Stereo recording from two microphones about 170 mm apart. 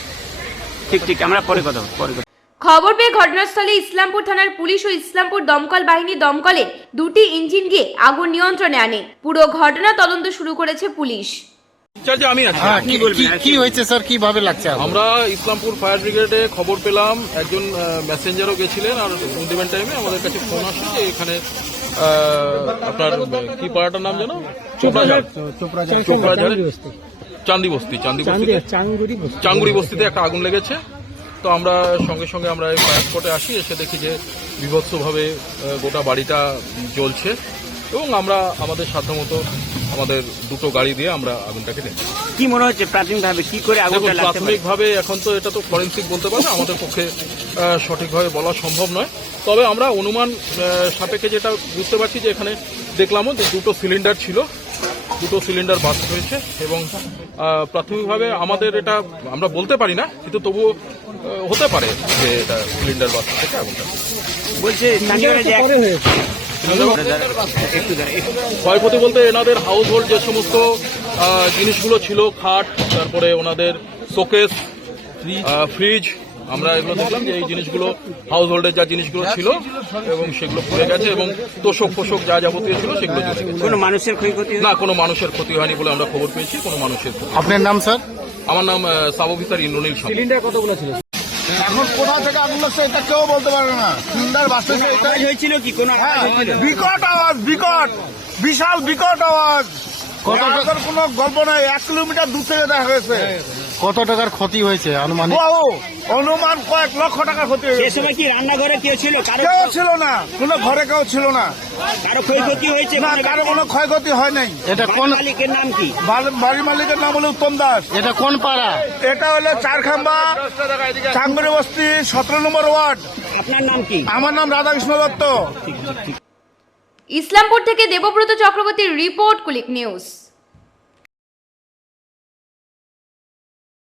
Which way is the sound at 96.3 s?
75° left (ahead or behind).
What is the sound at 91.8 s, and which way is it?
Speech, 30° left (ahead or behind).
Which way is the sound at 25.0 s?
50° right (ahead or behind).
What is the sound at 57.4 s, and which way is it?
A man's voice, 10° left (ahead or behind).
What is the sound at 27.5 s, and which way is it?
Speech, 5° left (ahead or behind).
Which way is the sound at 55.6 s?
10° left (ahead or behind).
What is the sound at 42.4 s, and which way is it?
Speech, 35° left (ahead or behind).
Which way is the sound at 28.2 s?
55° right (ahead or behind).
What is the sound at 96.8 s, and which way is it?
A man's voice, 20° left (ahead or behind).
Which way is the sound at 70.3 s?
20° left (ahead or behind).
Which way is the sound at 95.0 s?
70° left (ahead or behind).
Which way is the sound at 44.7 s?
Centre (ahead or behind).